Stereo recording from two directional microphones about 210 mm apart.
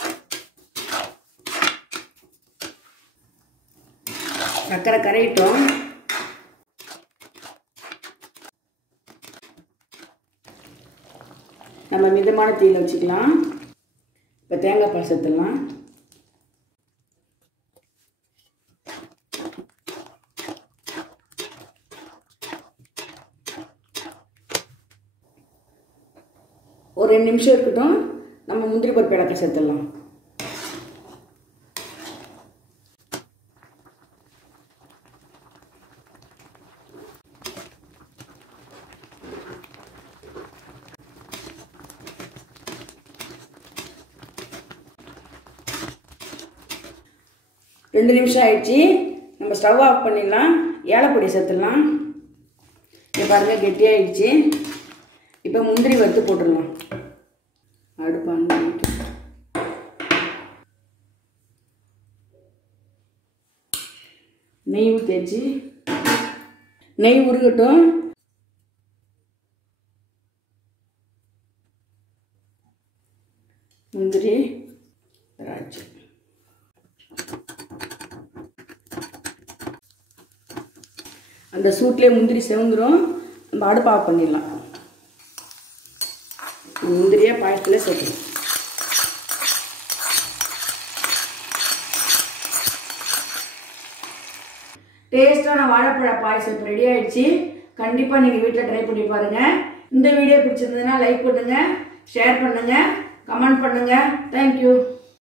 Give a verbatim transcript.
சர்க்கரை கரையிட்டோம். நம்ம மிதமான தீயில் வச்சுக்கலாம். இப்போ தேங்காய் பால் சேர்த்துடலாம். ஒரு ரெண்டு நிமிஷம் இருக்கட்டும். நம்ம முந்திரி பருப்பு ஏலக்காய் சேர்த்துடலாம். ரெண்டு நிமிஷம் ஆயிடுச்சு. நம்ம ஸ்டவ் ஆஃப் பண்ணிடலாம். ஏலப்பொடி சேர்த்துடலாம். இங்கே பாருங்கள் கெட்டியாகிடுச்சு. இப்போ முந்திரி வறுத்து போட்டுடலாம். அடுப்பு ஆன் பண்ணிட்டு நெய் ஊற்றியாச்சு. நெய் உருகட்டும். முந்திரி திராட்சை அந்த சூட்லேயே முந்திரி செவந்துடும். நம்ம அடுப்பு ஆஃப் பண்ணிடலாம். முந்திரியை பாயத்தில் சேர்க்கணும். டேஸ்டான வாழைப்பழ பாயசம் ரெடி ஆயிடுச்சு. கண்டிப்பாக நீங்கள் வீட்டில் ட்ரை பண்ணி பாருங்கள். இந்த வீடியோ பிடிச்சிருந்ததுன்னா லைக் பண்ணுங்கள், ஷேர் பண்ணுங்கள், கமெண்ட் பண்ணுங்கள். தேங்க்யூ.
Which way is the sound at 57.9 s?
30° left (ahead or behind).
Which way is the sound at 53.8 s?
40° left (ahead or behind).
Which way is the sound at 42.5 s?
5° left (ahead or behind).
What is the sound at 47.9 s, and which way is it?
A woman's voice, 30° left (ahead or behind).